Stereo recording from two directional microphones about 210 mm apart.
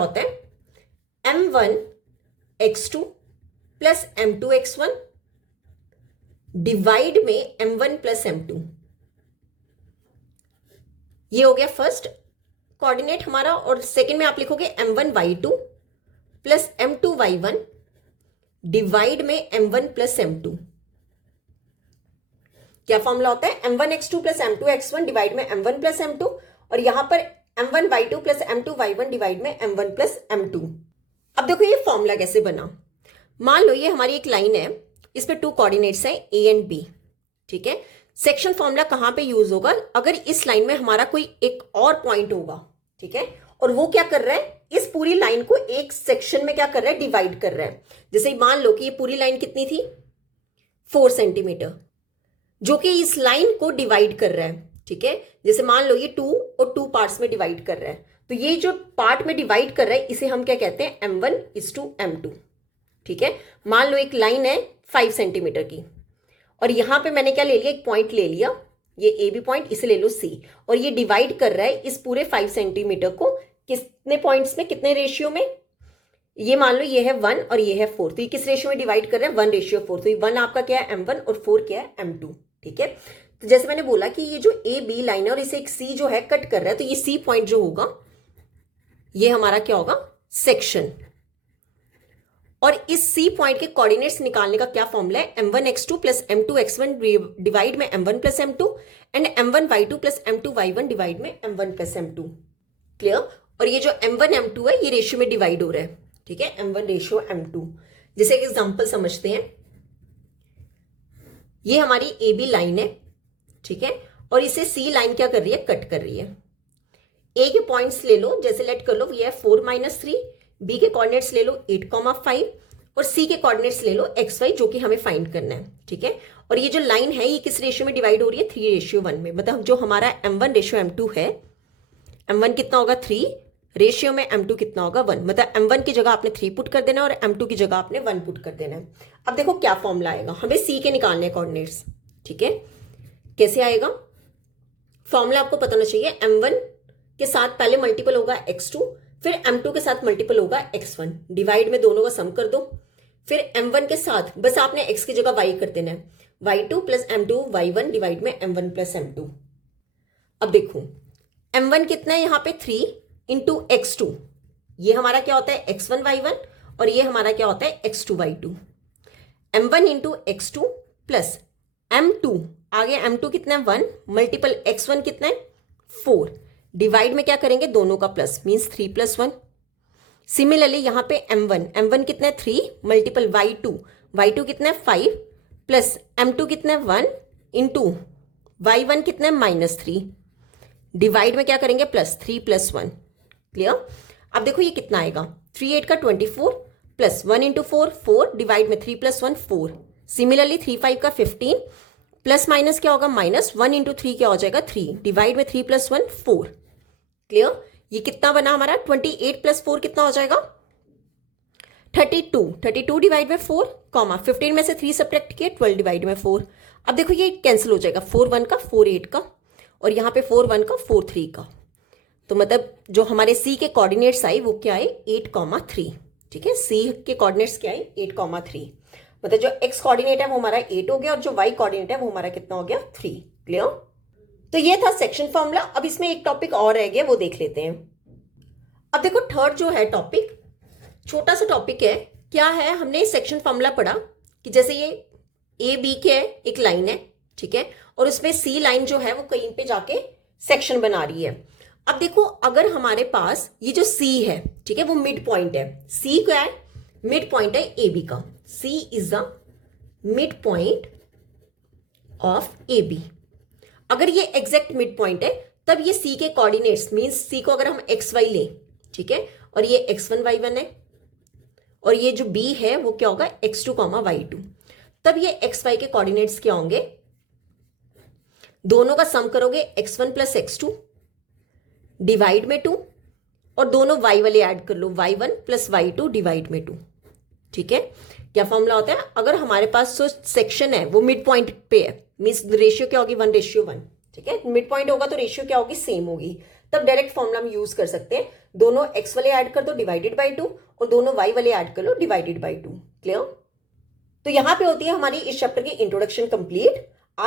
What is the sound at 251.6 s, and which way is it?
A woman's voice, 45° right (ahead or behind).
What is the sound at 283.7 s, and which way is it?
A woman's voice, 60° right (ahead or behind).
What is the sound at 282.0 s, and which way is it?
A woman's voice, 60° right (ahead or behind).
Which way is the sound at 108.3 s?
55° right (ahead or behind).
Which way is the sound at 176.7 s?
50° right (ahead or behind).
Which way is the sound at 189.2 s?
50° right (ahead or behind).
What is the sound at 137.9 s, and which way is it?
A woman's voice, 35° right (ahead or behind).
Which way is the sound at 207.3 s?
40° right (ahead or behind).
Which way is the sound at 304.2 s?
5° right (ahead or behind).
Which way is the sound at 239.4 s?
40° right (ahead or behind).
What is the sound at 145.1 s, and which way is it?
A woman's voice, 40° right (ahead or behind).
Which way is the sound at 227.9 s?
15° right (ahead or behind).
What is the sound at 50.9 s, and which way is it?
A woman's voice, 40° right (ahead or behind).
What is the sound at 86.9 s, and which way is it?
Speech, 35° right (ahead or behind).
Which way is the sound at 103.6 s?
50° right (ahead or behind).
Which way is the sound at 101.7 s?
10° right (ahead or behind).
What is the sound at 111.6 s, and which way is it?
A woman's voice, 60° right (ahead or behind).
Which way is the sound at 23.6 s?
10° right (ahead or behind).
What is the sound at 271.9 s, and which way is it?
A woman's voice, 60° right (ahead or behind).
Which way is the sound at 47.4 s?
15° right (ahead or behind).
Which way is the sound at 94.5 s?
45° right (ahead or behind).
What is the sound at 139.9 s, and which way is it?
A woman's voice, 30° right (ahead or behind).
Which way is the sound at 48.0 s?
35° right (ahead or behind).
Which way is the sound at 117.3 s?
55° right (ahead or behind).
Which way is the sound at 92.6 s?
50° right (ahead or behind).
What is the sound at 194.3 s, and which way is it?
Speech, 55° right (ahead or behind).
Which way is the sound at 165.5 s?
55° right (ahead or behind).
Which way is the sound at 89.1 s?
50° right (ahead or behind).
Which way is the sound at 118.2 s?
55° right (ahead or behind).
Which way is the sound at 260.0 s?
60° right (ahead or behind).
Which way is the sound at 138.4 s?
20° right (ahead or behind).